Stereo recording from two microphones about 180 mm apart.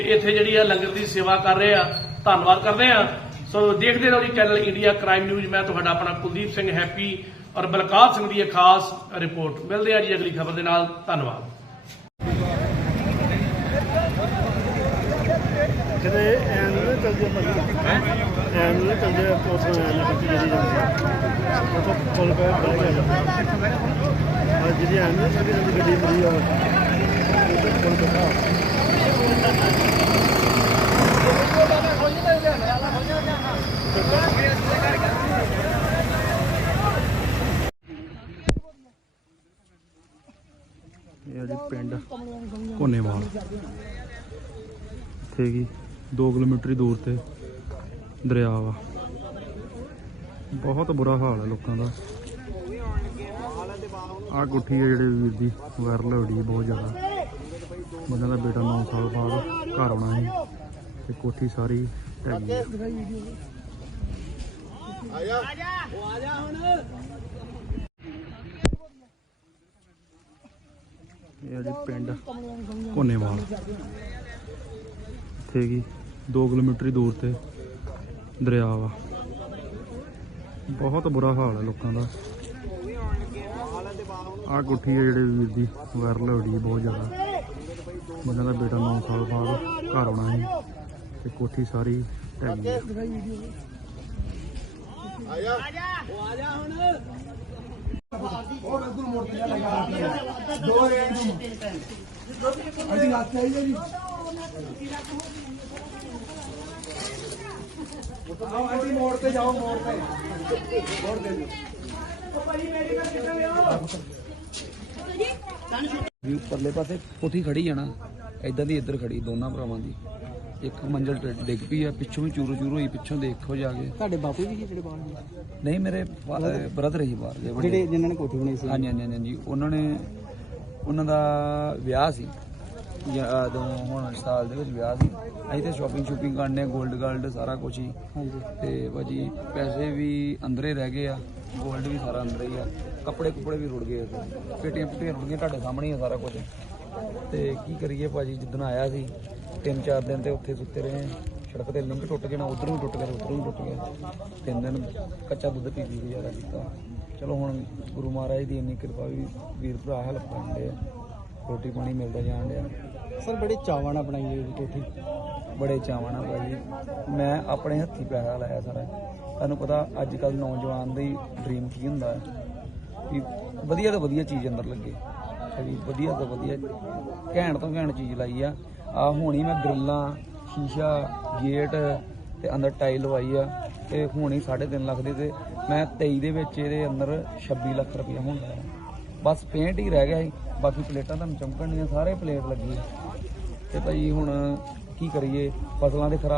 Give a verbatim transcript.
ਇੱਥੇ ਜਿਹੜੀ ਆ ਲੰਗਰ ਦੀ ਸੇਵਾ ਕਰ ਰਹੇ ਆ, ਧੰਨਵਾਦ ਕਰਦੇ ਆ। ਸੋ ਦੇਖਦੇ ਰਹੋ ਜੀ ਚੈਨਲ ਇੰਡੀਆ ਕ੍ਰਾਈਮ ਨਿਊਜ਼। ਮੈਂ ਤੁਹਾਡਾ ਆਪਣਾ ਕੁਲਦੀਪ ਸਿੰਘ ਹੈਪੀ ਔਰ ਬਲਕਾਰ ਸਿੰਘ ਦੀ ਖਾਸ ਰਿਪੋਰਟ। ਮਿਲਦੇ ਆ ਜੀ ਅਗਲੀ ਖਬਰ ਦੇ ਨਾਲ। ਧੰਨਵਾਦ। ਕਿਤੇ ਐਨ ਨੂੰ ਚੱਲ ਜੇ ਭਾਜੀ, ਐਨ ਨੂੰ ਚੱਲ ਜੇ ਉਸ ਐਨ ਵਿੱਚ ਜਿਹੜੀ ਜਾਂਦੀ ਹੈ ਉੱਥੋਂ ਪੁੱਲ ਪੈ ਬਹਿ ਗਿਆ ਜਿਹੜੀ ਐਨ ਨੂੰ ਚੱਲੀ ਜਾਂਦੀ ਗੱਡੀ ਮੇਰੀ ਆ ਪੁੱਲ ਬੈਠਾ ਇਹ ਜੀ ਪਿੰਡ ਕੋਨੇਵਾਲ ਇੱਥੇ ਕੀ दो किलोमीटर दूर ते दरिया वा। बहुत बुरा हाल है लोगों का। आ गुठी है जी वीर की वायरल हो रही बहुत ज़्यादा, जिन्हों का बेटा नौ साल बाद घर आना है ते कोठी सारी ढह गई। ये जी पिंड कोनेवाल इत्थे की दो किलोमीटर दूर ते दरिया वा। बहुत बुरा हाल है लोगों का। आ गुठी है जी वीर की वायरल हो रही बहुत ज़्यादा, जिन्हों का बेटा नौ साल बाद घर आना है ते कोठी सारी ढह गई। मोड़ पे जाओ, मोड़ पे मोड़ दे परले पासे कोठी खड़ी है ना, इधर दी इधर खड़ी दोनों भरावां दी। एक मंजिल डिग पई है, पिछों भी चूरू चूरू हुई, पिछों देखो जाके। ਤੁਹਾਡੇ ਬਾਪੂ ਵੀ ਜਿਹੜੇ ਬਾਹਰ ਨਹੀਂ, ਮੇਰੇ ਬ੍ਰਦਰ ਹੀ ਬਾਹਰ ਦੇ ਜਿਹੜੇ ਜਿਨ੍ਹਾਂ ਨੇ ਕੋਠੀ ਬਣਾਈ ਸੀ। ਹਾਂਜੀ ਹਾਂਜੀ ਹਾਂਜੀ, ਉਹਨਾਂ ਨੇ ਉਹਨਾਂ ਦਾ ਵਿਆਹ ਸੀ ਜਦੋਂ ਹੁਣ ਸਾਲ ਦੇ ਵਿੱਚ ਵਿਆਹ ਸੀ। ਅਸੀਂ ਤੇ ਸ਼ਾਪਿੰਗ ਸ਼ੂਪਿੰਗ ਕਰਨੇ, ਗੋਲਡ ਗਾਲਡ ਸਾਰਾ ਕੁਛ ਹੀ। ਤੇ ਭਾਜੀ ਪੈਸੇ ਵੀ ਅੰਦਰੇ ਰਹਿ ਗਏ ਆ, ਗੋਲਡ ਵੀ ਸਾਰਾ ਅੰਦਰ ਹੀ ਆ, ਕੱਪੜੇ ਕੁੱਪੜੇ ਵੀ ਰੁੜ ਗਏ, ਪੇਟੀਆਂ ਪੁੱਟੀਆਂ ਰੁੜ ਗਈਆਂ, ਤੁਹਾਡੇ ਸਾਹਮਣੇ ਆ ਸਾਰਾ ਕੁਝ। ਤੇ ਕੀ ਕਰੀਏ ਭਾਜੀ, ਜਿੱਦਣ ਆਇਆ ਸੀ ਤਿੰਨ ਚਾਰ ਦਿਨ ਤੇ ਉੱਥੇ ਸੁੱਤੇ ਰਹੇ, ਸੜਕ ਤੇ ਲਿੰਕ ਟੁੱਟ ਜਾਣਾ, ਉੱਧਰੋਂ ਵੀ ਟੁੱਟ ਗਿਆ, ਉੱਧਰੋਂ ਵੀ ਟੁੱਟ ਗਿਆ। ਤਿੰਨ ਦਿਨ ਕੱਚਾ ਦੁੱਧ ਪੀ ਪੀ ਗੁਜ਼ਾਰਾ ਕੀਤਾ। ਚਲੋ ਹੁਣ ਗੁਰੂ ਮਹਾਰਾਜ ਦੀ ਇੰਨੀ ਕਿਰਪਾ ਵੀ ਵੀਰ ਭਰਾ ਹੈਲਪ ਕਰਨ ਡੇ ਆ, ਰੋਟੀ ਪਾਣੀ ਮਿਲਦਾ ਜਾਣ ਡਿਆ। ਸਰ ਬੜੇ ਚਾਵਾਂ ਨਾਲ ਬਣਾਈ ਹੋਈ ਕੋਠੀ, ਬੜੇ ਚਾਵਾਂ ਨਾਲ ਭਾਜੀ। ਮੈਂ ਆਪਣੇ ਹੱਥੀਂ ਪੈਸਾ ਲਾਇਆ ਸਾਰਾ। ਤੁਹਾਨੂੰ ਪਤਾ ਅੱਜ ਕੱਲ੍ਹ ਨੌਜਵਾਨ ਦੀ ਡਰੀਮ ਕੀ ਹੁੰਦਾ ਵੀ ਵਧੀਆ ਤੋਂ ਵਧੀਆ ਚੀਜ਼ ਅੰਦਰ ਲੱਗੇ। ਜੀ ਵਧੀਆ ਤੋਂ ਵਧੀਆ ਘੈਂਟ ਤੋਂ ਘੈਂਟ ਚੀਜ਼ ਲਾਈ ਆ। ਆ ਹੁਣ ਹੀ ਮੈਂ ਗਰਿੱਲਾਂ, ਸ਼ੀਸ਼ਾ, ਗੇਟ ਤੇ ਅੰਦਰ ਟਾਈਲ ਲਵਾਈ ਆ ਤੇ ਹੁਣ ਹੀ ਸਾਢੇ ਤਿੰਨ ਲੱਖ ਦੀ, ਤੇ ਮੈਂ ਤੇਈ ਦੇ ਵਿੱਚ ਇਹਦੇ ਅੰਦਰ ਛੱਬੀ ਲੱਖ ਰੁਪਇਆ ਹੁਣ ਲਾਇਆ। ਬਸ ਪੇਂਟ ਹੀ ਰਹਿ ਗਿਆ ਸੀ, ਬਾਕੀ ਪਲੇਟਾਂ ਤੁਹਾਨੂੰ ਚਮਕਣੀਆਂ, ਸਾਰੇ ਪਲੇਟ ਲੱਗੀ। ਤੇ ਭਾਈ ਹੁਣ ਕੀ ਕਰੀਏ, ਫਸਲਾਂ ਦੇ ਖਰਾਬ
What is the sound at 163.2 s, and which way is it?
A man's voice, 35° left (ahead or behind).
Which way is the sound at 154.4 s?
Centre (ahead or behind).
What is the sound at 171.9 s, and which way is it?
A man's voice, 15° left (ahead or behind).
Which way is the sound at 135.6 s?
Centre (ahead or behind).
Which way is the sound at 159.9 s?
5° left (ahead or behind).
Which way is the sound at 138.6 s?
5° left (ahead or behind).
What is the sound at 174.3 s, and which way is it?
Speech, 5° left (ahead or behind).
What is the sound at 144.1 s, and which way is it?
A man's voice, centre (ahead or behind).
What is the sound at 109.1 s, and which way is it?
Speech, centre (ahead or behind).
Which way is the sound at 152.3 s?
5° left (ahead or behind).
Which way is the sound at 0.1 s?
5° left (ahead or behind).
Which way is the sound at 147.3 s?
Centre (ahead or behind).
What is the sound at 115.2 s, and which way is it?
Speech, centre (ahead or behind).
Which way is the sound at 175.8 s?
Centre (ahead or behind).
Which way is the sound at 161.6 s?
5° left (ahead or behind).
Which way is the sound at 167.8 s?
15° left (ahead or behind).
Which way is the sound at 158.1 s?
15° left (ahead or behind).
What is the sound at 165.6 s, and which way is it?
A man's voice, 10° left (ahead or behind).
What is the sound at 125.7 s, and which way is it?
A man's voice, centre (ahead or behind).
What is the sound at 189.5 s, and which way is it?
A man's voice, 5° left (ahead or behind).